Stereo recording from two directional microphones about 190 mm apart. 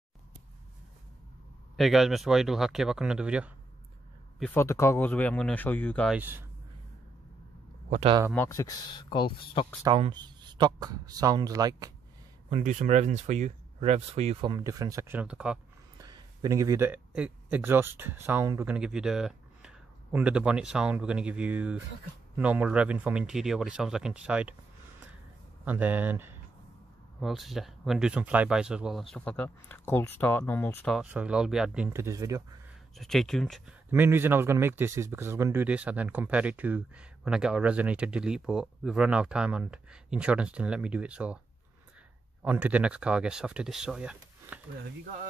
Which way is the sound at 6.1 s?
10° right (ahead or behind).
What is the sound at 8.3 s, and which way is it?
Speech, 10° left (ahead or behind).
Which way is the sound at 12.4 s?
40° right (ahead or behind).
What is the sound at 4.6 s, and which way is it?
Speech, 15° left (ahead or behind).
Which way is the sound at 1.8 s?
Centre (ahead or behind).